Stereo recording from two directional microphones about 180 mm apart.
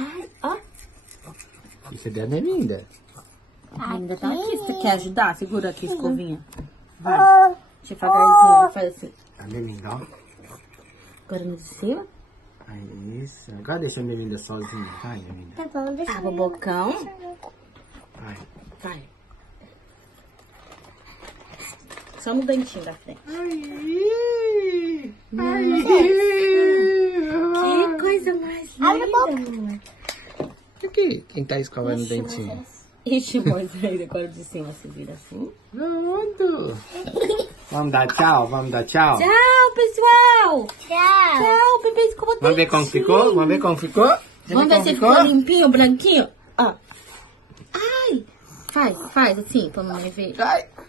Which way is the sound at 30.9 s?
25° right (ahead or behind).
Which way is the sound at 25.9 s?
10° right (ahead or behind).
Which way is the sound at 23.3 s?
10° right (ahead or behind).